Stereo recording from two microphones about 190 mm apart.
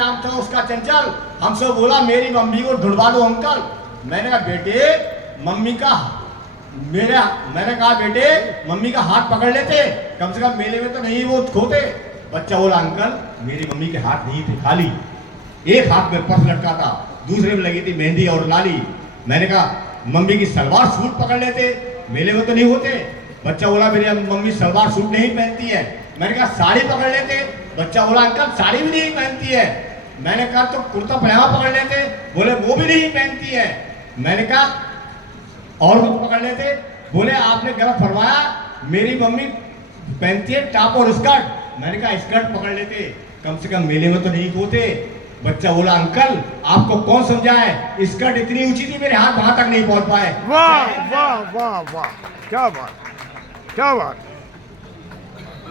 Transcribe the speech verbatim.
नाम था उसका चंचल। हमसे बोला मेरी मम्मी को ढूंढवा दो अंकल। मैंने कहा बेटे मम्मी का मेरा मैंने कहा बेटे मम्मी का हाथ पकड़ लेते, कम से कम मेले में तो नहीं वो खोते। बच्चा बोला अंकल मेरी मम्मी के हाथ नहीं थे, खाली एक हाथ में पर्स लटका था, दूसरे में लगी थी मेहंदी और लाली। मैंने कहा मम्मी की सलवार सूट पकड़ लेते, मेले में तो नहीं होते। बच्चा बोला मेरी मम्मी सलवार सूट नहीं पहनती है। मैंने कहा साड़ी पकड़ लेते। बच्चा बोला अंकल साड़ी भी नहीं पहनती है। मैंने कहा तो कुर्ता पजामा पकड़ लेते, बोले वो भी नहीं पहनती है। मैंने कहा और कुछ पकड़ लेते, बोले आपने गलत फरमाया, मेरी मम्मी पहनती है टॉप और स्कर्ट। मैंने कहा स्कर्ट पकड़ लेते, कम से कम मेले में तो नहीं होते। बच्चा बोला अंकल आपको कौन समझाए, स्कर्ट इतनी ऊंची थी मेरे हाथ वहां तक नहीं पहुंच पाए। वाह वाह वाह वाह, क्या बात क्या बात।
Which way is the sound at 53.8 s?
20° right (ahead or behind).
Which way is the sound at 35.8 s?
55° right (ahead or behind).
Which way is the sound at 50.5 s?
15° right (ahead or behind).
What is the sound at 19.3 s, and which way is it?
A man's voice, 55° right (ahead or behind).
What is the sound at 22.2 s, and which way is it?
A man's voice, 50° right (ahead or behind).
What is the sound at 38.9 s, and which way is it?
A man's voice, 50° right (ahead or behind).